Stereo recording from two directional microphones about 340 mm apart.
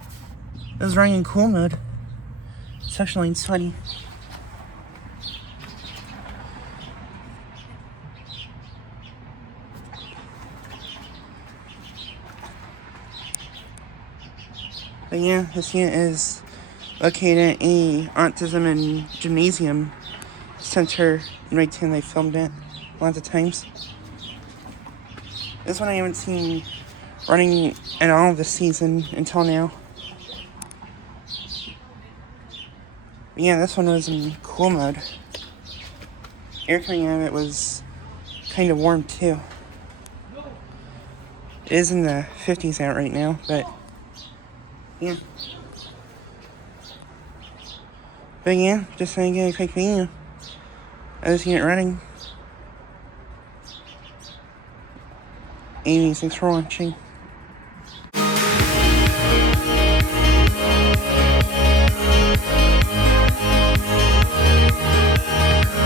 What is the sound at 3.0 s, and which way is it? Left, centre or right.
Speech, right.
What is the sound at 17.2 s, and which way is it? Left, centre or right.
Speech, right.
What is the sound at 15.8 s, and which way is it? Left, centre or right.
Speech, right.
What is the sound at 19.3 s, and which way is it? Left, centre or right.
Speech, right.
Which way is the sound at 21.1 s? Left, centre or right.
Right.